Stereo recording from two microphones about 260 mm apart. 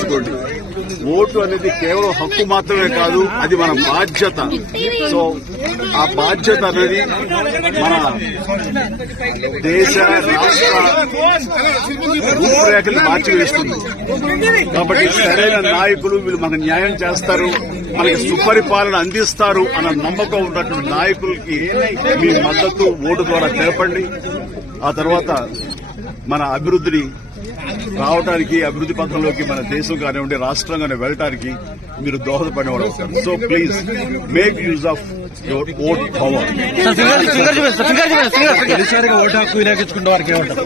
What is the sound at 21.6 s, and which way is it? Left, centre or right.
A man's voice, right.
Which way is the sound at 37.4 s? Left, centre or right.
Centre.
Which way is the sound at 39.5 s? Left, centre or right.
Left.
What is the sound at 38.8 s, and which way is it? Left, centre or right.
Speech, left.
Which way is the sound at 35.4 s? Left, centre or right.
Centre.